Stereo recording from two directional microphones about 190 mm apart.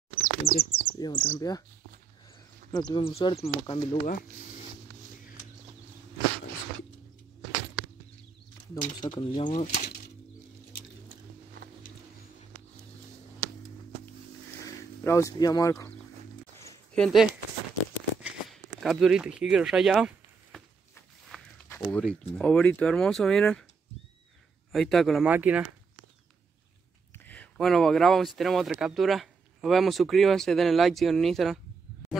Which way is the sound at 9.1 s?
25° left (ahead or behind).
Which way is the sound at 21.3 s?
Centre (ahead or behind).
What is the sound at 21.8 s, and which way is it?
Speech, 5° left (ahead or behind).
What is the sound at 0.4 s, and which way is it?
Speech, 30° left (ahead or behind).